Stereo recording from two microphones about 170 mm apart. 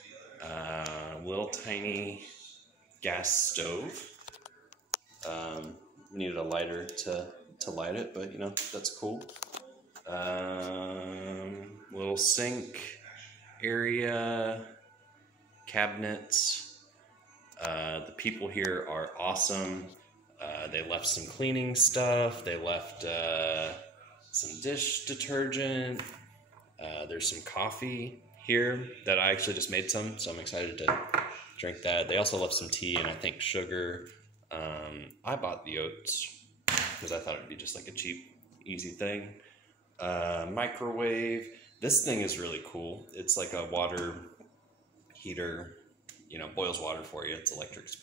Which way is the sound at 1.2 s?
10° left (ahead or behind).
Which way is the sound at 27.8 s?
15° left (ahead or behind).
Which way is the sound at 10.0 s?
15° left (ahead or behind).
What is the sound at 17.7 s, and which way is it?
Speech, 10° left (ahead or behind).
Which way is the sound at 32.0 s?
30° left (ahead or behind).